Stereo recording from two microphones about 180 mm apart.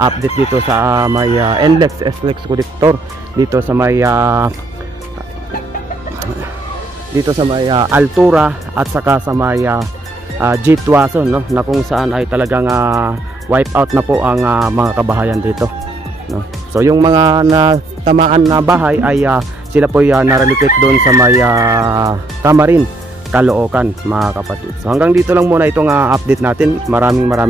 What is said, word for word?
update dito sa may uh, N L E X S L E X connector dito sa may uh, dito sa may uh, Altura at saka sa may uh, uh, G Tuason, no, na kung saan ay talagang uh, wipe out na po ang uh, mga kabahayan dito, no. So yung mga natamaan na bahay ay uh, sila po uh, narelocate doon sa may uh, Camarin, Caloocan, mga kapatid. So hanggang dito lang muna itong uh, update natin. Maraming maraming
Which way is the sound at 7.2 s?
25° right (ahead or behind).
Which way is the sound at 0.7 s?
15° right (ahead or behind).